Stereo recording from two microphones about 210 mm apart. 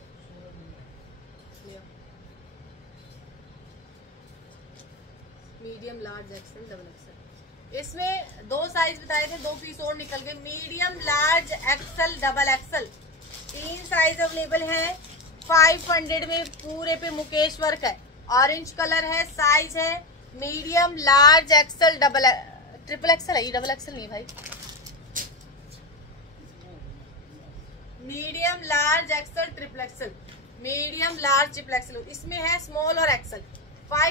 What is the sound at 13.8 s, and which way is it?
A woman's voice, 10° left (ahead or behind).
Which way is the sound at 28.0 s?
15° left (ahead or behind).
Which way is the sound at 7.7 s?
15° left (ahead or behind).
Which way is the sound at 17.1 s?
20° left (ahead or behind).